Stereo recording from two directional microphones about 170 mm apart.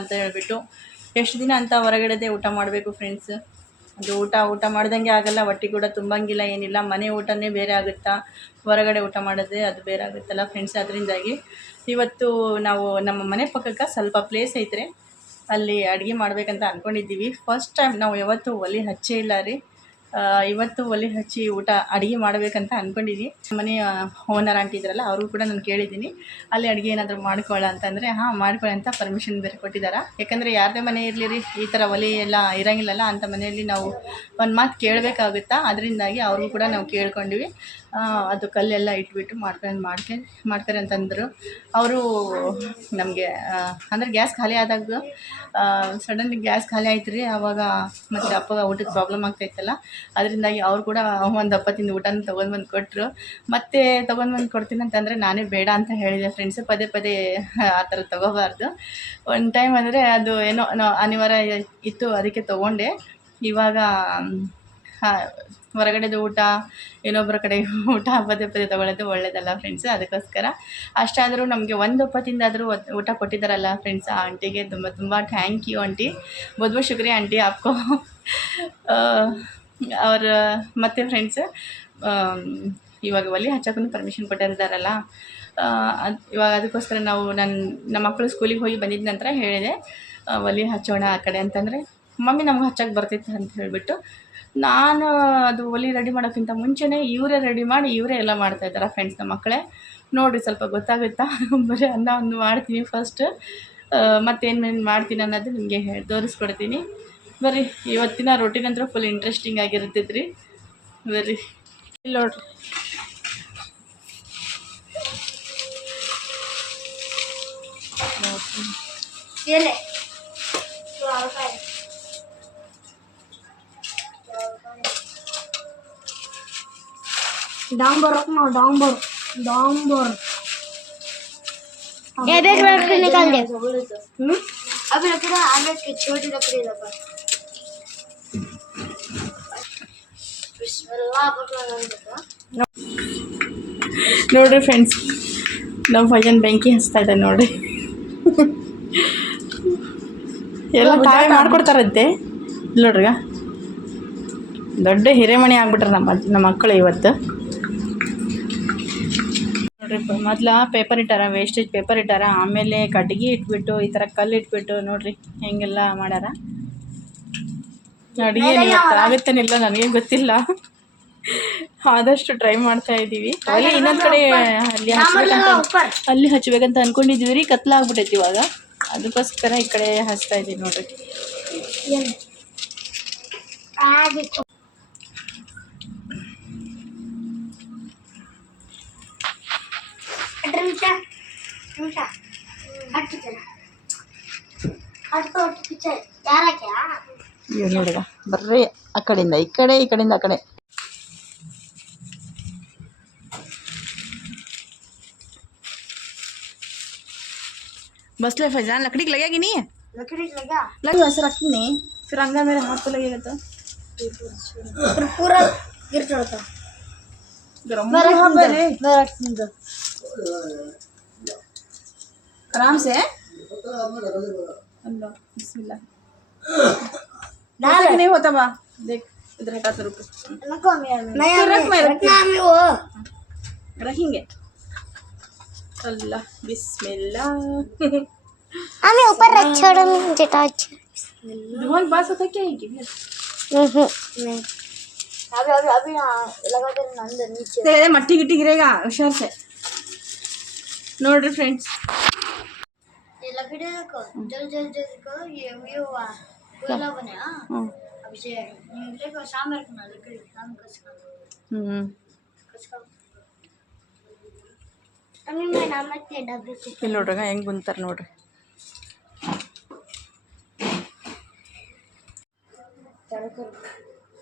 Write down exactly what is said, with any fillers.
ಅಂತ ಹೇಳ್ಬಿಟ್ಟು ಎಷ್ಟು ದಿನ ಅಂತ ಹೊರಗಡೆದೇ ಊಟ ಮಾಡಬೇಕು ಫ್ರೆಂಡ್ಸ್. ಅದು ಊಟ ಊಟ ಮಾಡ್ದಂಗೆ ಆಗಲ್ಲ, ಹೊಟ್ಟೆ ಕೂಡ ತುಂಬಂಗಿಲ್ಲ ಏನಿಲ್ಲ. ಮನೆ ಊಟನೇ ಬೇರೆ ಆಗುತ್ತಾ, ಹೊರಗಡೆ ಊಟ ಮಾಡೋದೇ ಅದು ಬೇರೆ ಆಗುತ್ತಲ್ಲ ಫ್ರೆಂಡ್ಸ್. ಅದರಿಂದಾಗಿ ಇವತ್ತು ನಾವು ನಮ್ಮ ಮನೆ ಪಕ್ಕಕ್ಕೆ ಸ್ವಲ್ಪ ಪ್ಲೇಸ್ ಐತ್ರಿ, ಅಲ್ಲಿ ಅಡುಗೆ ಮಾಡ್ಬೇಕಂತ ಅಂದ್ಕೊಂಡಿದ್ದೀವಿ. ಫಸ್ಟ್ ಟೈಮ್ ನಾವು ಯಾವತ್ತೂ ಒಲೆ ಹಚ್ಚೇ ಇಲ್ಲ ರೀ, ಇವತ್ತು ಒಲೆ ಹಚ್ಚಿ ಊಟ ಅಡುಗೆ ಮಾಡಬೇಕಂತ ಅಂದ್ಕೊಂಡಿದ್ವಿ. ಮನೆಯ ಓನರ್ ಆಂಟಿ ಇದ್ರಲ್ಲ ಅವರು ಕೂಡ ನಾನು ಕೇಳಿದ್ದೀನಿ, ಅಲ್ಲಿ ಅಡುಗೆ ಏನಾದರೂ ಮಾಡ್ಕೊಳ್ಳ ಅಂತಂದರೆ ಹಾಂ ಮಾಡ್ಕೊಳ್ಳಿ ಅಂತ ಪರ್ಮಿಷನ್ ಬೇರೆ ಕೊಟ್ಟಿದ್ದಾರೆ. ಯಾಕಂದರೆ ಯಾರದೇ ಮನೆ ಇರಲಿ ರೀ, ಈ ಥರ ಒಲೆ ಎಲ್ಲ ಇರೋಂಗಿಲ್ಲಲ್ಲ, ಅಂಥ ಮನೆಯಲ್ಲಿ ನಾವು ಒಂದು ಮಾತು ಕೇಳಬೇಕಾಗುತ್ತಾ. ಅದರಿಂದಾಗಿ ಅವ್ರಿಗೂ ಕೂಡ ನಾವು ಕೇಳ್ಕೊಂಡ್ವಿ. ಅದು ಕಲ್ಲೆಲ್ಲ ಇಟ್ಬಿಟ್ಟು ಮಾಡ್ಕೊಂಡು ಮಾಡ್ಕೊಂಡು ಮಾಡ್ತಾರೆ ಅಂತಂದರು ಅವರು. ನಮಗೆ ಅಂದರೆ ಗ್ಯಾಸ್ ಖಾಲಿ ಆದಾಗ ಸಡನ್ಲಿ ಗ್ಯಾಸ್ ಖಾಲಿ ಆಯ್ತು ರೀ, ಆವಾಗ ಮತ್ತು ಅಪ್ಪಗೆ ಊಟದ ಪ್ರಾಬ್ಲಮ್ ಆಗ್ತಾಯಿತ್ತಲ್ಲ, ಅದರಿಂದಾಗಿ ಅವ್ರು ಕೂಡ ಒಂದು ಅಪ್ಪತ್ತಿಂದ ಊಟನ ತೊಗೊಂಡು ಬಂದು ಕೊಟ್ಟರು. ಮತ್ತು ತೊಗೊಂಡು ಬಂದು ಕೊಡ್ತೀನಿ ಅಂತಂದರೆ ನಾನೇ ಬೇಡ ಅಂತ ಹೇಳಿದೆ ಫ್ರೆಂಡ್ಸ್. ಪದೇ ಪದೇ ಆ ಥರ ತೊಗೋಬಾರ್ದು. ಒನ್ ಟೈಮ್ ಅಂದರೆ ಅದು ಏನೋ ಅನಿವಾರ್ಯ ಇತ್ತು, ಅದಕ್ಕೆ ತೊಗೊಂಡೆ. ಇವಾಗ ಹೊರಗಡೆದು ಊಟ ಇನ್ನೊಬ್ಬರ ಕಡೆ ಊಟ ಪದೇ ಪದೇ ತೊಗೊಳ್ಳೋದು ಒಳ್ಳೆಯದಲ್ಲ ಫ್ರೆಂಡ್ಸ್. ಅದಕ್ಕೋಸ್ಕರ ಅಷ್ಟಾದರೂ ನಮಗೆ ಒಂದು ಒಪ್ಪತ್ತಿಂದಾದರೂ ಊಟ ಕೊಟ್ಟಿದ್ದಾರಲ್ಲ ಫ್ರೆಂಡ್ಸ್, ಆ ಆಂಟಿಗೆ ತುಂಬ ತುಂಬ ಥ್ಯಾಂಕ್ ಯು ಆಂಟಿ. ಬಹುತ್ ಬಹುತ್ ಶುಕ್ರಿಯಾ ಆಂಟಿ ಆಪ್ಕೋ. ಅವ್ರ ಮತ್ತು ಫ್ರೆಂಡ್ಸ್ ಇವಾಗ ಒಲೆ ಹಚ್ಚೋಕ್ಕೂ ಪರ್ಮಿಷನ್ ಕೊಟ್ಟಿದ್ದಾರಲ್ಲ, ಅದು ಇವಾಗ ಅದಕ್ಕೋಸ್ಕರ ನಾವು ನನ್ನ ನಮ್ಮ ಮಕ್ಕಳು ಸ್ಕೂಲಿಗೆ ಹೋಗಿ ಬಂದಿದ್ದ ನಂತರ ಹೇಳಿದೆ ಒಲೆ ಹಚ್ಚೋಣ ಆ ಕಡೆ ಅಂತಂದರೆ, ಮಮ್ಮಿ ನಮ್ಗೆ ಹಚ್ಚೋಕ್ಕೆ ಬರ್ತಿತ್ತು ಅಂತ ಹೇಳಿಬಿಟ್ಟು ನಾನು ಅದು ಒಲೆ ರೆಡಿ ಮಾಡೋಕ್ಕಿಂತ ಮುಂಚೆನೇ ಇವರೇ ರೆಡಿ ಮಾಡಿ ಇವರೇ ಎಲ್ಲ ಮಾಡ್ತಾಯಿದ್ದಾರೆ ಫ್ರೆಂಡ್ಸ್. ನಮ್ಮ ಮಕ್ಕಳೇ ನೋಡಿರಿ ಸ್ವಲ್ಪ ಗೊತ್ತಾಗುತ್ತಾ. ಬರೀ ಅನ್ನ ಒಂದು ಮಾಡ್ತೀನಿ ಫಸ್ಟ್, ಮತ್ತೇನು ಮಾಡ್ತೀನಿ ಅನ್ನೋದು ನಿಮಗೆ ಹೇಳಿ ತೋರಿಸ್ಕೊಡ್ತೀನಿ. ಬರ್ರಿ, ಇವತ್ತಿನ ರೊಟೀನ್ ಅಂದ್ರೆ ಫುಲ್ ಇಂಟ್ರೆಸ್ಟಿಂಗ್ ಆಗಿರ್ತೈತೆ ರೀ. ಬರ್ರಿ ಇಲ್ಲಿ ನೋಡ್ರಿ, डांबर रखना, डांबर डांबर ये बैग लकड़ी निकाल दे। हम्म अभी लकड़ी आगे की छोटी लकड़ी लगा। बिस्मिल्लाह ನೋಡ್ರಿ ಫ್ರೆಂಡ್ಸ್, ನಮ್ಮ ಭಜನ್ ಬೆಂಕಿ ಹಚ್ತಾ ಇದೆ ನೋಡ್ರಿ. ಎಲ್ಲ ತಾವೇ ಮಾಡ್ಕೊಡ್ತಾರಂತೆ ನೋಡ್ರಿಗ. ದೊಡ್ಡ ಹಿರೇಮಣಿ ಆಗ್ಬಿಟ್ರೆ ನಮ್ಮ ನಮ್ಮ ಮಕ್ಕಳು ಇವತ್ತು ನೋಡ್ರಿ. ಮೊದಲ ಪೇಪರ್ ಇಟ್ಟಾರ, ವೇಸ್ಟೇಜ್ ಪೇಪರ್ ಇಟ್ಟಾರ, ಆಮೇಲೆ ಕಟ್ಗೆ ಇಟ್ಬಿಟ್ಟು ಈ ಥರ ಕಲ್ಲು ಇಟ್ಬಿಟ್ಟು ನೋಡ್ರಿ ಹೆಂಗೆಲ್ಲ ಮಾಡ್ಯಾರ. ಅಡುಗೆ ಆಗುತ್ತೇನಿಲ್ಲ ನನಗೆ ಗೊತ್ತಿಲ್ಲ, ಆದಷ್ಟು ಟ್ರೈ ಮಾಡ್ತಾ ಇದ್ದೀವಿ. ಅಲ್ಲಿ ಇನ್ನೊಂದು ಕಡೆ ಅಲ್ಲಿ ಹಚ್ಬೇಕಂತ ಅಲ್ಲಿ ಹಚ್ಬೇಕಂತ ಅಂದ್ಕೊಂಡಿದ್ದೀವಿ ರೀ, ಕತ್ಲಾಗ್ಬಿಟ್ಟೈತಿ ಇವಾಗ. ಅದಕ್ಕೋಸ್ಕರ ಈ ಕಡೆ ಹಚ್ತಾ ಇದ್ದೀವಿ ನೋಡ್ರಿ. ನೋಡಿದ ಬರ್ರಿ ಆ ಕಡೆಯಿಂದ ಈ ಕಡೆ, ಈ ಕಡೆಯಿಂದ ಆ ಕಡೆ. बस ले फैजान, लकड़ी लगेगी नहीं है? लकड़ी लगा लगी वैसे रखी नहीं, फिर अंदर मेरे हाथ पे लगेगा तो फिर पूरा गिर जाता। गरम मेरे हाथ पे मैं रखती हूं आराम से। अल्लाह बिस्मिल्लाह डाल नहीं होता बा, देख इधर हटा से रुक नको मैं रख मैं रखना मैं वो रखेंगे। अल्लाह बिस्मिल्लाह हमें ऊपर रख छोड़ो जेटा अच्छा दुकान पास होता क्या है कि नहीं नहीं अभी अभी अभी लगा दे अंदर नीचे तेरे मट्टी गिट्टी गिरेगा होशियार से। नोड्री फ्रेंड्स ये लकड़ी को जल जल जल को ये ये हुआ कोयला बने हां अब से निकले को सामने रखना लकड़ी काम कसका हम्म कसका अम्मी मैं नमक के डब्बे से ಇಲ್ಲಿ ನೋಡ್ರಿ ಹೆಂಗ್ ಗುಂತಾರ ನೋಡ್ರಿ। ತರಕಾರಿ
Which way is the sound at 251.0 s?
25° right (ahead or behind).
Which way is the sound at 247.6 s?
20° right (ahead or behind).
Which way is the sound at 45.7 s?
20° left (ahead or behind).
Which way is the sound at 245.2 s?
15° left (ahead or behind).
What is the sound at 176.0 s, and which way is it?
Speech, 40° left (ahead or behind).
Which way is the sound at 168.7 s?
15° left (ahead or behind).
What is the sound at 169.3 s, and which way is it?
Speech, 35° left (ahead or behind).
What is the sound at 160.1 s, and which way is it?
Speech, 30° left (ahead or behind).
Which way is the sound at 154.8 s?
20° left (ahead or behind).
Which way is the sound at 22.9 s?
15° left (ahead or behind).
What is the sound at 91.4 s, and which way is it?
Speech, 20° left (ahead or behind).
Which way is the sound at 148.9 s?
30° left (ahead or behind).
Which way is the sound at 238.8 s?
10° left (ahead or behind).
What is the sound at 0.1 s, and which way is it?
A woman's voice, 15° left (ahead or behind).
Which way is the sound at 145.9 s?
35° left (ahead or behind).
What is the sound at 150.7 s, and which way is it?
Speech, 30° left (ahead or behind).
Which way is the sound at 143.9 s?
25° left (ahead or behind).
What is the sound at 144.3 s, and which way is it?
A woman's voice, 35° left (ahead or behind).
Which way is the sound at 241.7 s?
10° right (ahead or behind).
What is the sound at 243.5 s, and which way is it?
A woman's voice, 5° left (ahead or behind).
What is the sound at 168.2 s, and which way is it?
Speech, 30° left (ahead or behind).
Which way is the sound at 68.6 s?
15° left (ahead or behind).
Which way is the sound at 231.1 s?
10° right (ahead or behind).